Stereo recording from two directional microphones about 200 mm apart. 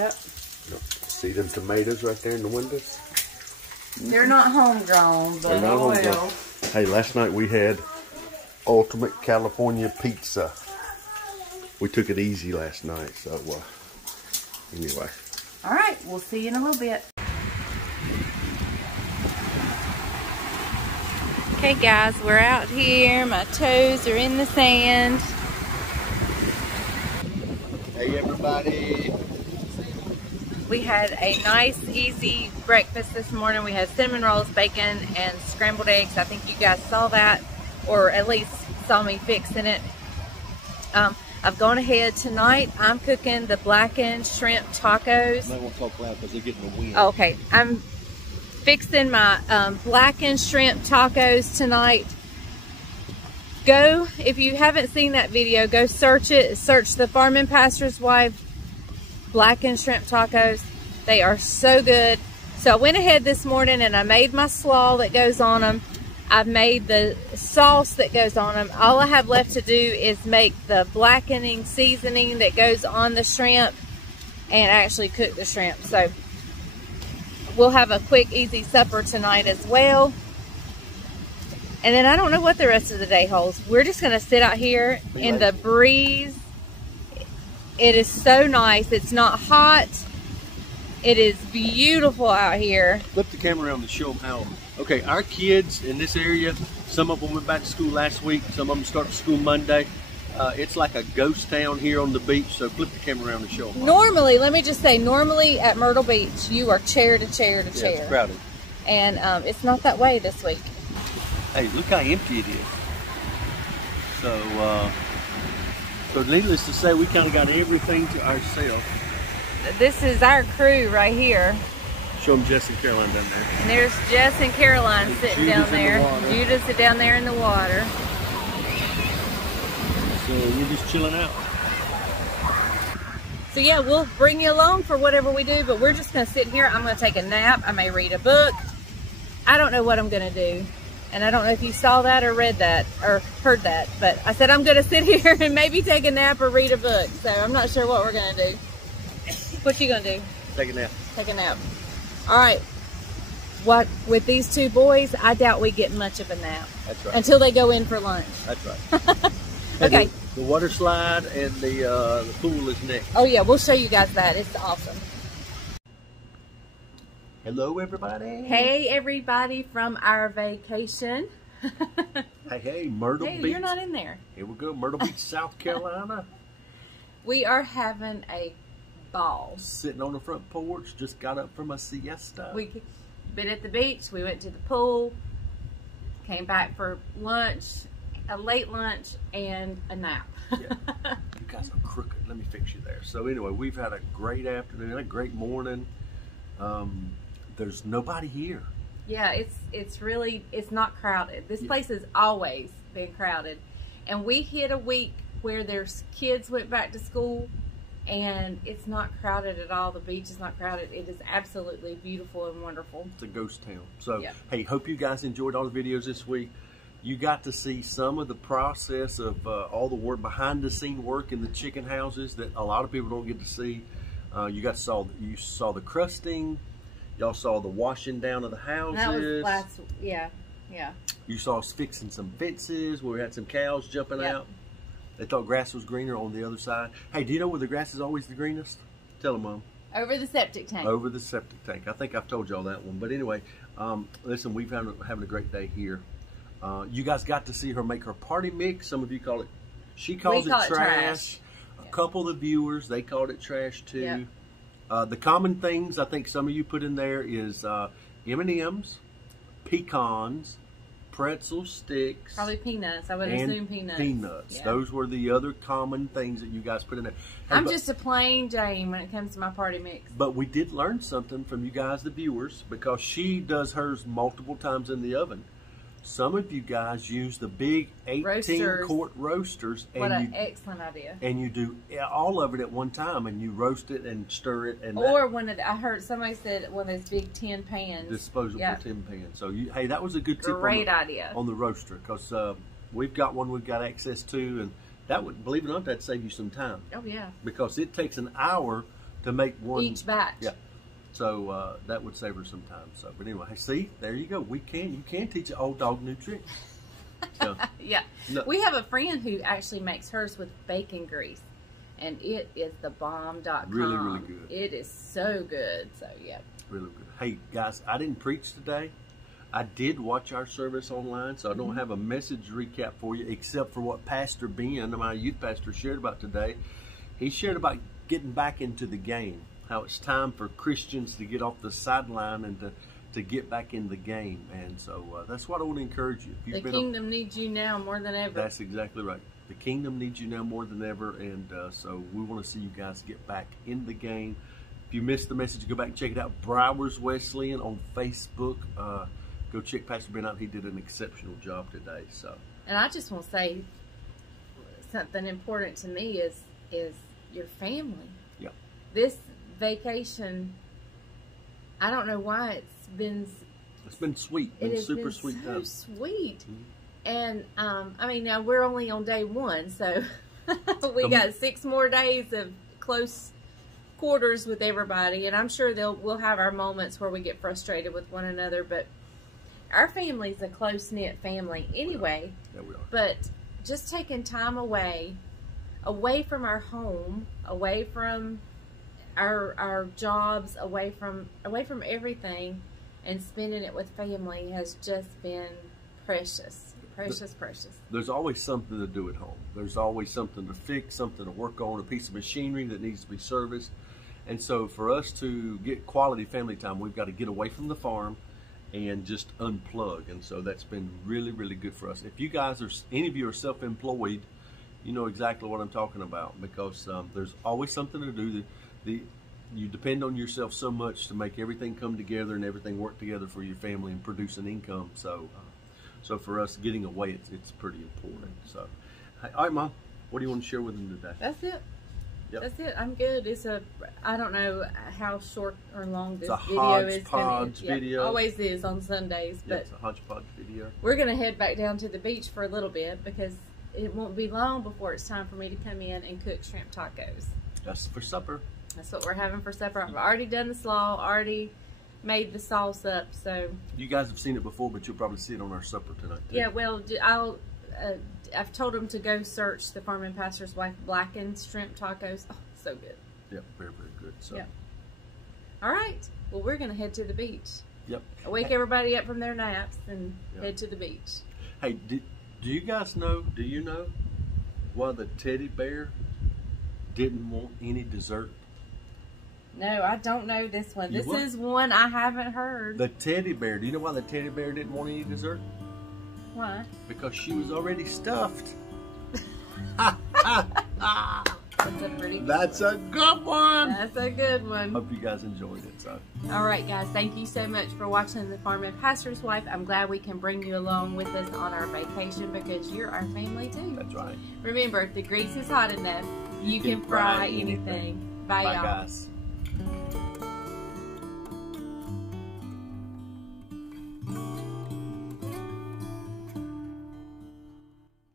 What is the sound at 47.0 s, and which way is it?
Speech, 10° right (ahead or behind).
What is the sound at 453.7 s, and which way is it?
Speech, 10° right (ahead or behind).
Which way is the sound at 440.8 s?
15° left (ahead or behind).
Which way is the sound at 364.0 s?
10° right (ahead or behind).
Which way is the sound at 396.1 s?
15° left (ahead or behind).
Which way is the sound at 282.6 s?
15° right (ahead or behind).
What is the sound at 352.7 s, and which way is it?
Speech, 15° left (ahead or behind).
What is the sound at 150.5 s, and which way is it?
Speech, 10° right (ahead or behind).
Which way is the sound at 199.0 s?
15° left (ahead or behind).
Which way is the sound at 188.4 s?
15° left (ahead or behind).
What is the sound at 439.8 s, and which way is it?
A man's voice, 5° right (ahead or behind).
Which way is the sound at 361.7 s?
15° left (ahead or behind).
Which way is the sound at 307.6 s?
15° left (ahead or behind).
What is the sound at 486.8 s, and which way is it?
A man's voice, 5° right (ahead or behind).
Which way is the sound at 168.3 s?
10° left (ahead or behind).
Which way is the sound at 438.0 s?
15° left (ahead or behind).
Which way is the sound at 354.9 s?
15° left (ahead or behind).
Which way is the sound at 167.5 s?
5° right (ahead or behind).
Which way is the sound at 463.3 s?
5° right (ahead or behind).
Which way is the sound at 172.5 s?
15° right (ahead or behind).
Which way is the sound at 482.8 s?
10° right (ahead or behind).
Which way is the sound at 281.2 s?
10° right (ahead or behind).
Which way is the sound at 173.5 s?
10° left (ahead or behind).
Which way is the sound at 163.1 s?
20° left (ahead or behind).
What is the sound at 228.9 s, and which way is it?
A woman's voice, 10° left (ahead or behind).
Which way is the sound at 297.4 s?
5° right (ahead or behind).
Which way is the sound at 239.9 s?
20° left (ahead or behind).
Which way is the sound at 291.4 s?
10° right (ahead or behind).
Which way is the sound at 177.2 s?
15° left (ahead or behind).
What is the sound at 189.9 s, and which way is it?
A woman's voice, 30° left (ahead or behind).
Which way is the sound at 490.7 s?
5° right (ahead or behind).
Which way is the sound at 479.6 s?
15° left (ahead or behind).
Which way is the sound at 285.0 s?
10° left (ahead or behind).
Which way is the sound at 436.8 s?
15° left (ahead or behind).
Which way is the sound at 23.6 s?
5° right (ahead or behind).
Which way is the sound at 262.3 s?
15° left (ahead or behind).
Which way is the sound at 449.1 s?
15° left (ahead or behind).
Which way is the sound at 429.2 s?
5° right (ahead or behind).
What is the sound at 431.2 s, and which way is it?
A woman's voice, 15° left (ahead or behind).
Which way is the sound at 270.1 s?
15° right (ahead or behind).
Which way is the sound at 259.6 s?
10° right (ahead or behind).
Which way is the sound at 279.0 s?
10° right (ahead or behind).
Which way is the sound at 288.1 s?
5° right (ahead or behind).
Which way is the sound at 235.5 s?
10° right (ahead or behind).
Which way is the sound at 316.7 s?
5° right (ahead or behind).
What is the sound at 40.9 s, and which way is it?
Speech, 10° left (ahead or behind).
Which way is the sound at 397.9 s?
10° right (ahead or behind).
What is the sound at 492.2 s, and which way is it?
Speech, centre (ahead or behind).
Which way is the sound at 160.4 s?
10° right (ahead or behind).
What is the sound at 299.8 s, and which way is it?
A woman's voice, 15° left (ahead or behind).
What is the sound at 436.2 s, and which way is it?
Speech, 10° right (ahead or behind).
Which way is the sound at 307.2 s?
15° left (ahead or behind).